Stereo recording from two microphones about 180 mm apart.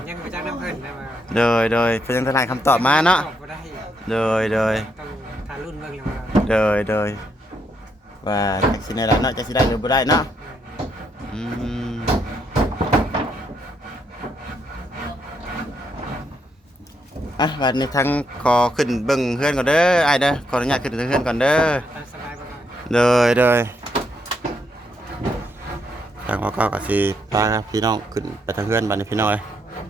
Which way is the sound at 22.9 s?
5° left (ahead or behind).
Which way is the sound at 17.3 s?
25° left (ahead or behind).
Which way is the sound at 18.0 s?
5° left (ahead or behind).